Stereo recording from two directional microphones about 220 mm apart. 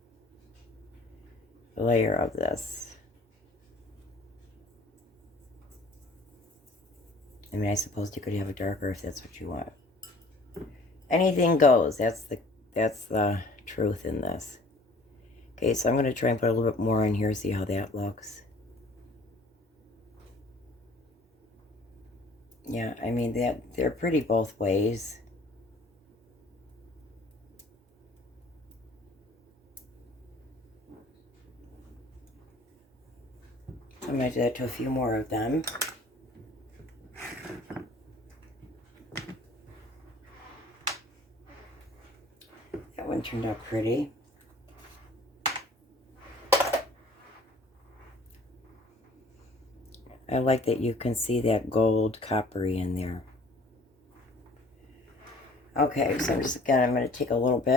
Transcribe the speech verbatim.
layer of this. I mean, I suppose you could have it darker if that's what you want. Anything goes. That's the that's the truth in this. Okay, so I'm going to try and put a little bit more in here, see how that looks. Yeah, I mean, that they're pretty both ways. I'm going to do that to a few more of them. That one turned out pretty. I like that you can see that gold coppery in there. Okay, so I'm just, again, I'm going to take a little bit.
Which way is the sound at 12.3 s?
35° left (ahead or behind).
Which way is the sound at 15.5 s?
30° left (ahead or behind).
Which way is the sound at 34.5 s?
40° left (ahead or behind).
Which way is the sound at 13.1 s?
35° left (ahead or behind).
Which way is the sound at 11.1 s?
35° left (ahead or behind).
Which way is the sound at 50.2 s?
30° left (ahead or behind).